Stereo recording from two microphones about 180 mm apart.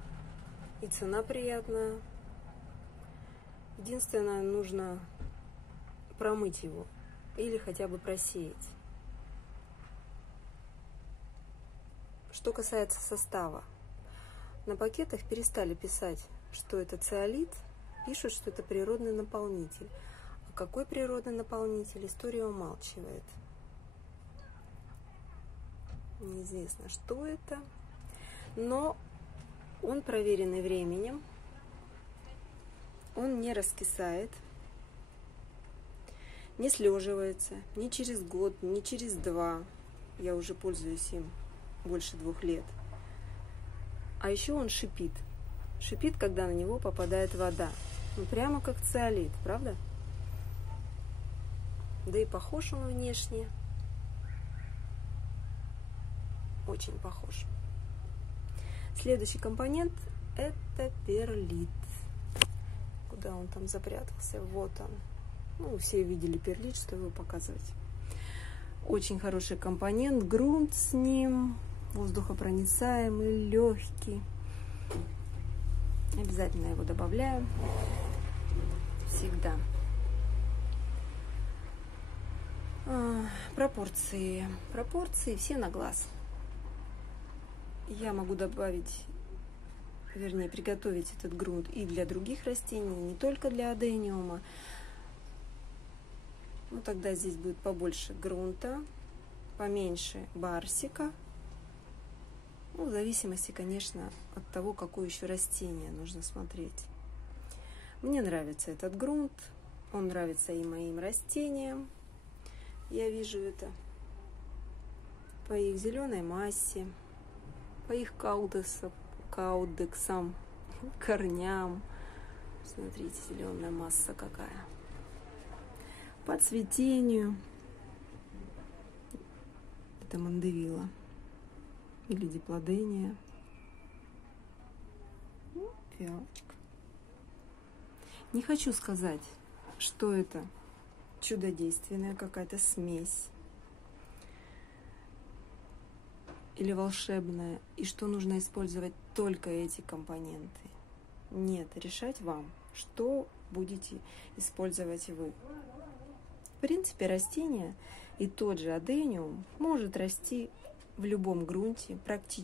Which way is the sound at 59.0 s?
10° left (ahead or behind).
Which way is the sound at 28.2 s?
10° left (ahead or behind).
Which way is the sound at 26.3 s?
10° left (ahead or behind).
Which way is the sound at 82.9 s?
Centre (ahead or behind).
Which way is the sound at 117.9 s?
Centre (ahead or behind).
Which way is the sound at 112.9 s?
Centre (ahead or behind).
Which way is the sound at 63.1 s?
15° left (ahead or behind).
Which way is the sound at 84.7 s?
10° right (ahead or behind).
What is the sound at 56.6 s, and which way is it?
Speech, 10° left (ahead or behind).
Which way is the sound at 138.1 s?
Centre (ahead or behind).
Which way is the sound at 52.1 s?
10° left (ahead or behind).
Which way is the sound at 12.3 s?
15° left (ahead or behind).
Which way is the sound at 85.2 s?
Centre (ahead or behind).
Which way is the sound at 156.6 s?
Centre (ahead or behind).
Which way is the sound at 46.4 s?
5° left (ahead or behind).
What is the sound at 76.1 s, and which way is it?
Speech, 10° left (ahead or behind).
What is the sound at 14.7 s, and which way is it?
Speech, 15° left (ahead or behind).